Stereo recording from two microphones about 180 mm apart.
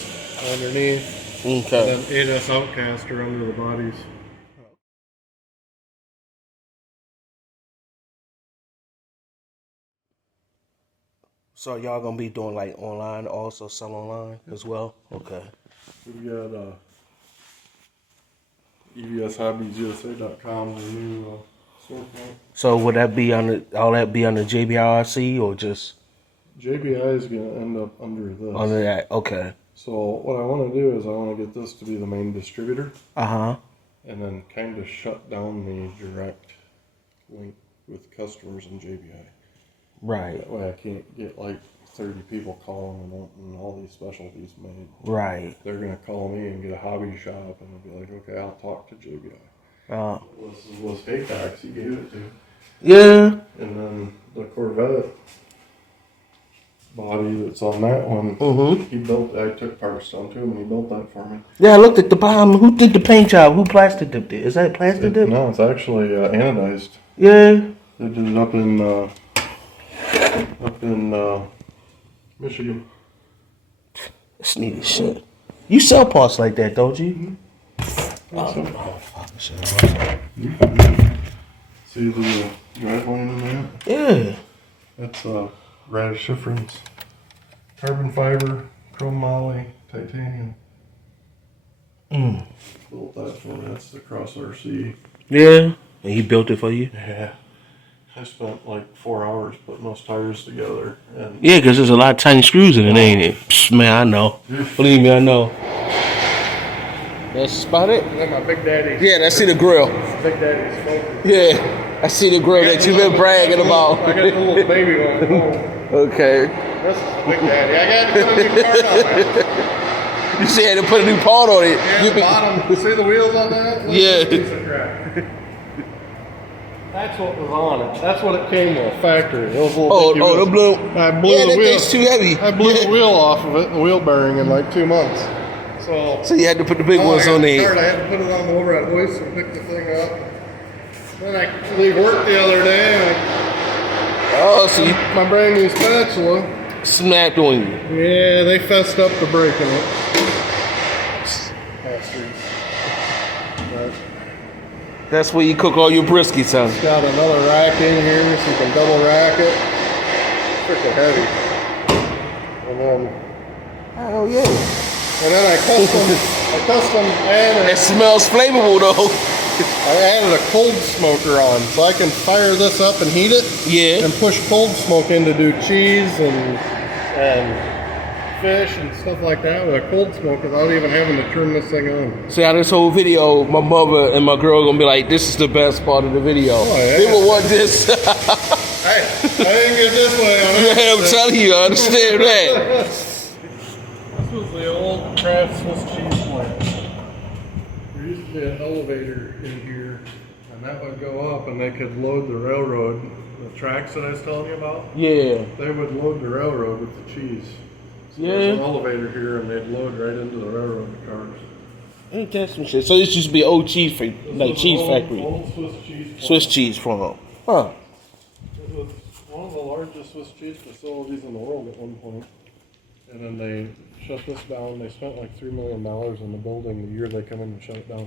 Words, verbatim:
underneath. Okay. And then eight S Outcaster under the bodies. So y'all gonna be doing like online, also sell online as well? Okay. We got uh, E V S hobbies U S A dot com, the new uh, storefront. So would that be under all that be under J B I R C or just? J B I is gonna end up under this. Under that, okay. So what I want to do is I want to get this to be the main distributor. Uh huh. And then kind of shut down the direct link with customers in J B I. Right. That way I can't get like thirty people calling and wanting all these specialties made. Right. They're going to call me and get a hobby shop and they'll be like, okay, I'll talk to J B I. Uh, this was Haycox he gave it to. Yeah. And then the Corvette body that's on that one, mm-hmm. he built, I took parts down to him and he built that for me. Yeah, I looked at the bottom. Who did the paint job? Who plastic dipped it? Is that plastic it, dip? No, it's actually uh, anodized. Yeah. They did it up in... Uh, Up in uh, Michigan. That's neat as shit. You sell parts like that, don't you? Mm-hmm. Oh, so. oh fuck shit. Mm-hmm. See the uh, drive line in there? Yeah. That's uh, Rad Schifrin's carbon fiber, chrome moly, titanium. Mm. Built that for me. That's the Cross R C. Yeah. And he built it for you? Yeah. I spent like four hours putting those tires together. And yeah, because there's a lot of tiny screws in it, ain't it? Psh, man, I know. Believe me, I know. That's about it? That's my Big Daddy's. Yeah, that's see the grill. Big Daddy's focus. Yeah, I see the grill that you've been bragging about. I got the little baby one at home. Okay. This is Big Daddy. I got to put a new part on it. You said you had to put a new part on it. Yeah, the bottom. See the wheels on that? Look, yeah. Piece of crap. That's what was on it. That's what it came with, factory. Those little oh, oh, the blue. I blew yeah, the wheel. Too heavy. I blew yeah. the wheel off of it, the wheel bearing, in like two months. So, so you had to put the big ones on there. I had to put it on the override hoist and pick the thing up. Then I leave work the other day, and I, oh, so you, my brand new spatula snapped on you. Yeah, they fessed up the brake in it. Bastards. But that's where you cook all your briskets, huh? It's got another rack in here, so you can double rack it. Freaking heavy. And then, oh yeah. And then I custom, I custom added. It smells flammable though. I added a cold smoker on, so I can fire this up and heat it. Yeah. And push cold smoke in to do cheese and and fish and stuff like that with a cold smoke without even having to turn this thing on. See, out of this whole video, my mother and my girl are gonna be like, "This is the best part of the video." Oh, yeah. They will want this. Hey, I didn't get this way on it. Yeah, I'm telling you, I understand that. This was the old Kraft Swiss cheese plant. There used to be an elevator in here, and that would go up, and they could load the railroad, the tracks that I was telling you about. Yeah. They would load the railroad with the cheese. So yeah. There's an elevator here, and they'd load right into the railroad cars. Ain't that some shit? So this used to be an old cheese factory, like cheese old, factory. Old Swiss cheese farm. Swiss cheese farm. Huh. It was one of the largest Swiss cheese facilities in the world at one point. And then they shut this down. They spent like three million dollars on the building the year they come in and shut it down.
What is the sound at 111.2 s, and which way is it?
A man's voice, 25° left (ahead or behind).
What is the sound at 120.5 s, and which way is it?
Speech, 15° left (ahead or behind).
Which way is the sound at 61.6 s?
20° left (ahead or behind).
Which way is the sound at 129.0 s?
40° left (ahead or behind).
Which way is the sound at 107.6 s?
20° left (ahead or behind).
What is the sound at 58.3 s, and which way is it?
Speech, 20° left (ahead or behind).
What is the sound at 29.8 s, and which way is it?
Speech, 20° left (ahead or behind).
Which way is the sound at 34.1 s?
60° left (ahead or behind).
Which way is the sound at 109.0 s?
20° left (ahead or behind).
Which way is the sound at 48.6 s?
70° left (ahead or behind).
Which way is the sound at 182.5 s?
10° left (ahead or behind).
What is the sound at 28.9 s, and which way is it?
Speech, 10° left (ahead or behind).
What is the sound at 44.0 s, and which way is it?
Speech, 35° left (ahead or behind).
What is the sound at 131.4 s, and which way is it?
A man's voice, 25° right (ahead or behind).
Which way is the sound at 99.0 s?
35° right (ahead or behind).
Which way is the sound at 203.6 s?
60° left (ahead or behind).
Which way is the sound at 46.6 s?
70° left (ahead or behind).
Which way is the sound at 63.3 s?
Centre (ahead or behind).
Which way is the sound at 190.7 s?
Centre (ahead or behind).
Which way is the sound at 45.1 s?
15° left (ahead or behind).